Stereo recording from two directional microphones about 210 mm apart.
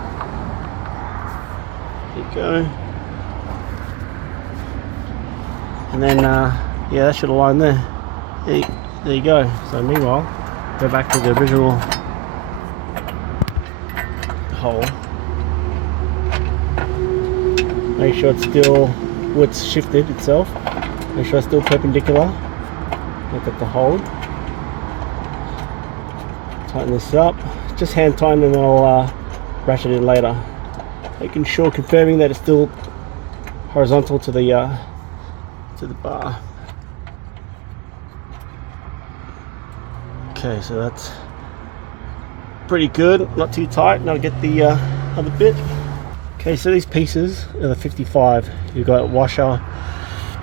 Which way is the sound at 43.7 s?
Centre (ahead or behind).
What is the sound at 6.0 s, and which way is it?
Speech, 20° left (ahead or behind).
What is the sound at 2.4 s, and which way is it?
Speech, 20° left (ahead or behind).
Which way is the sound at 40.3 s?
5° left (ahead or behind).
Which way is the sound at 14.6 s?
15° right (ahead or behind).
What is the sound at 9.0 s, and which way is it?
Speech, 20° left (ahead or behind).